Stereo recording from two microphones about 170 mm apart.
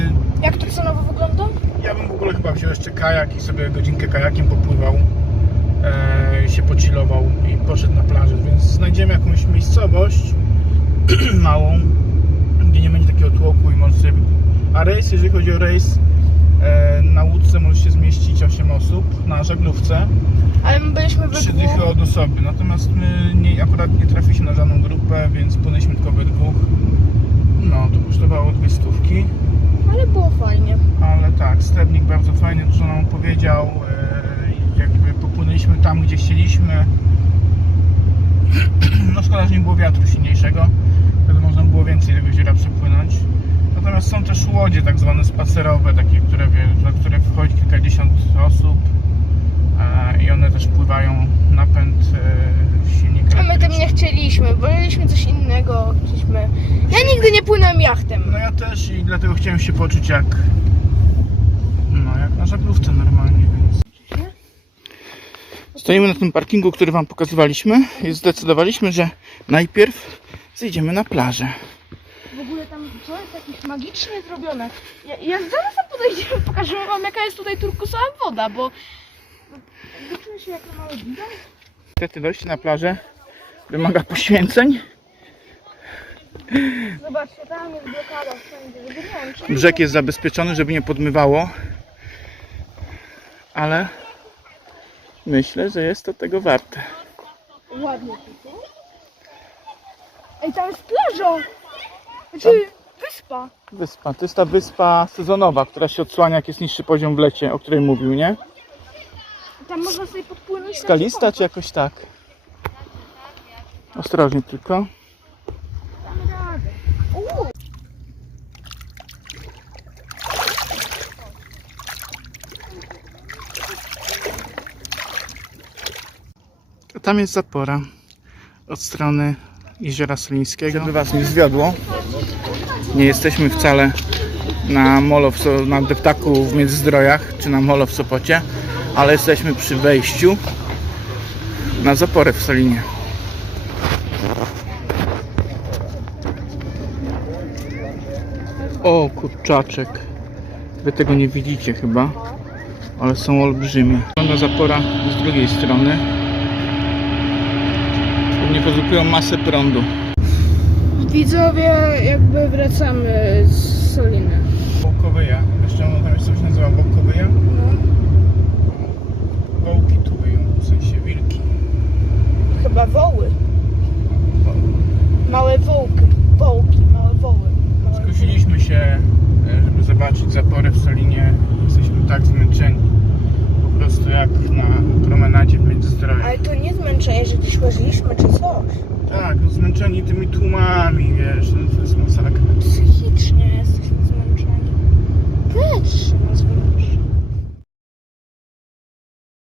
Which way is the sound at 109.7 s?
15° left (ahead or behind).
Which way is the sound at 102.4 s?
5° left (ahead or behind).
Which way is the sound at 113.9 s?
10° left (ahead or behind).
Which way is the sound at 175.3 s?
40° right (ahead or behind).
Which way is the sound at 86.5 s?
5° left (ahead or behind).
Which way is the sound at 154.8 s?
30° left (ahead or behind).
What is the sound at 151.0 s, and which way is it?
Speech, 35° left (ahead or behind).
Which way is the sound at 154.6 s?
10° left (ahead or behind).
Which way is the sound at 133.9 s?
35° right (ahead or behind).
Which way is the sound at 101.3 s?
45° left (ahead or behind).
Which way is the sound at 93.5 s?
10° left (ahead or behind).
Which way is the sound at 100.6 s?
Centre (ahead or behind).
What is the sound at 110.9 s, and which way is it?
Speech, 25° left (ahead or behind).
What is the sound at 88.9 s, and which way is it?
Speech, centre (ahead or behind).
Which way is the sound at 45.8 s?
Centre (ahead or behind).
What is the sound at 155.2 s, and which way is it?
Vehicle, 25° left (ahead or behind).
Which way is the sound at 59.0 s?
5° left (ahead or behind).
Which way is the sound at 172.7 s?
40° right (ahead or behind).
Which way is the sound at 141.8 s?
10° right (ahead or behind).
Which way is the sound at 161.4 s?
30° right (ahead or behind).